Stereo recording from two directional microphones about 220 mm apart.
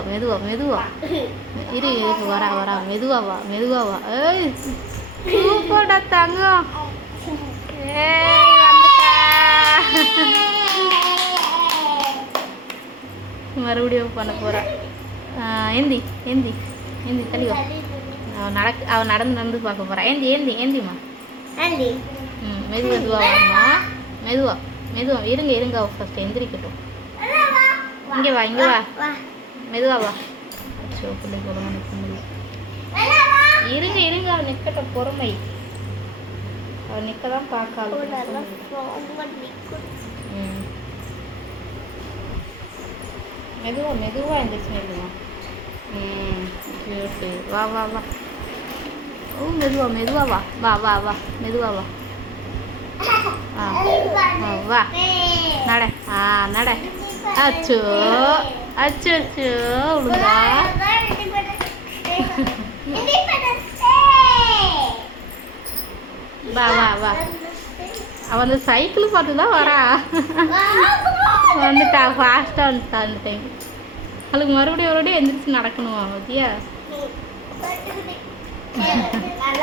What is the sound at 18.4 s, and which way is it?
A woman's voice, 10° right (ahead or behind).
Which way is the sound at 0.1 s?
10° right (ahead or behind).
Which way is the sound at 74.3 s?
20° right (ahead or behind).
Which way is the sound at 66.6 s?
15° right (ahead or behind).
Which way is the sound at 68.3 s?
15° right (ahead or behind).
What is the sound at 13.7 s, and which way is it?
A woman's voice, 10° right (ahead or behind).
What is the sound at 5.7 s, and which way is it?
A woman's voice, 10° right (ahead or behind).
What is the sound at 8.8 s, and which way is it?
Baby cry, 15° right (ahead or behind).